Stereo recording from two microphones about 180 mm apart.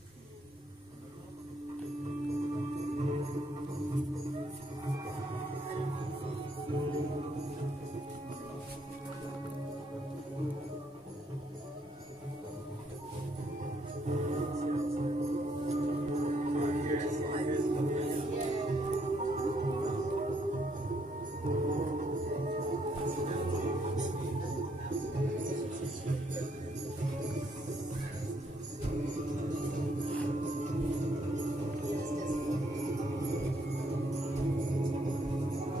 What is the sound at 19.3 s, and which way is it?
Music, 50° right (ahead or behind).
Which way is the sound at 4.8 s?
20° right (ahead or behind).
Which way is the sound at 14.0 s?
45° right (ahead or behind).